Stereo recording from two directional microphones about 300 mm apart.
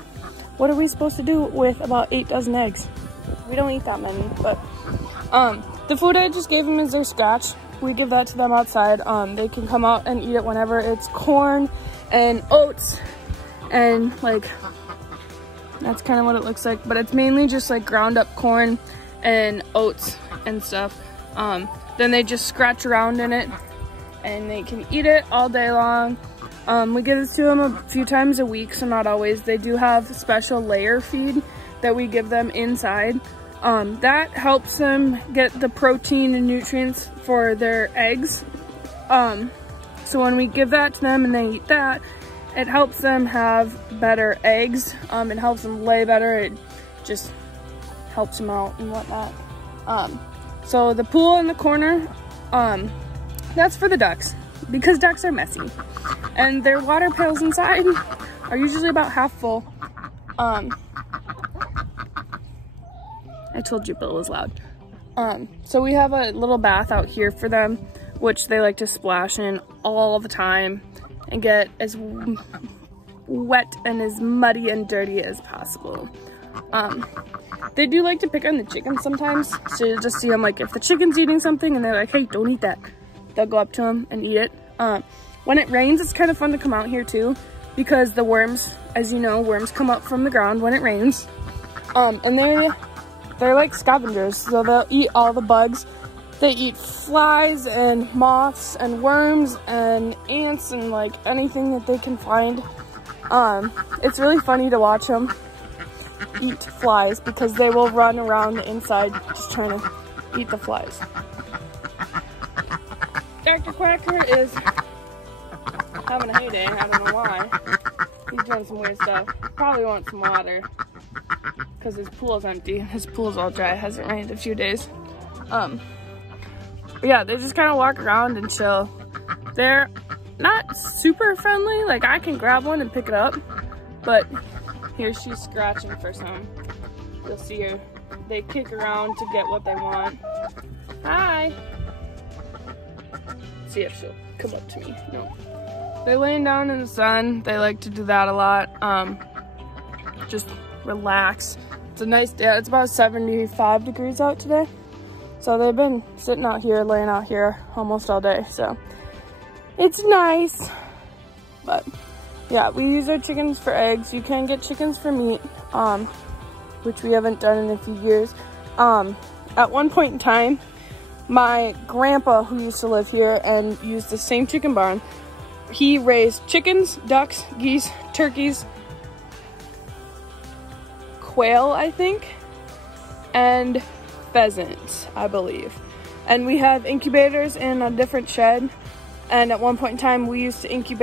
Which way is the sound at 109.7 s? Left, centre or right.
Centre.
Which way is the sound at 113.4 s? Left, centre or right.
Right.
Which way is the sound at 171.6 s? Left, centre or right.
Centre.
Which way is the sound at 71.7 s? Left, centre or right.
Centre.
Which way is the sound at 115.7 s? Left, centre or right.
Centre.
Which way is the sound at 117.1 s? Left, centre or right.
Centre.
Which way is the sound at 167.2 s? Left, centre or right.
Centre.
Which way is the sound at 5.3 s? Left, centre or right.
Centre.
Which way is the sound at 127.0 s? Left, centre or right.
Centre.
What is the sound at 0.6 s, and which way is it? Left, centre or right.
Speech, centre.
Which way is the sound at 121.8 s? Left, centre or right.
Right.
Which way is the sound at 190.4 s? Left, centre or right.
Left.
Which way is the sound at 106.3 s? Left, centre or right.
Centre.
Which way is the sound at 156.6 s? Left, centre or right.
Centre.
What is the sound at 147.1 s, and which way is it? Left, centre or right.
Speech, centre.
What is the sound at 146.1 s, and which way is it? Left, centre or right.
Speech, centre.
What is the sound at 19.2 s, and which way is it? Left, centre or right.
A woman's voice, centre.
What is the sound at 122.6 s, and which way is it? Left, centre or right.
Speech, centre.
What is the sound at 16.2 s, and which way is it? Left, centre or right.
Speech, centre.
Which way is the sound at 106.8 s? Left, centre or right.
Centre.